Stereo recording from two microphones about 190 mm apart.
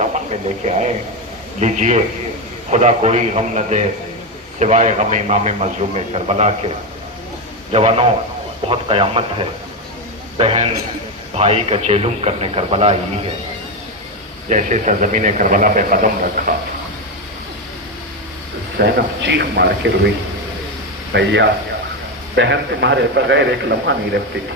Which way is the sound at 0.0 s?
35° right (ahead or behind).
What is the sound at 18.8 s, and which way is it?
A man's voice, 55° right (ahead or behind).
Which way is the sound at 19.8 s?
75° right (ahead or behind).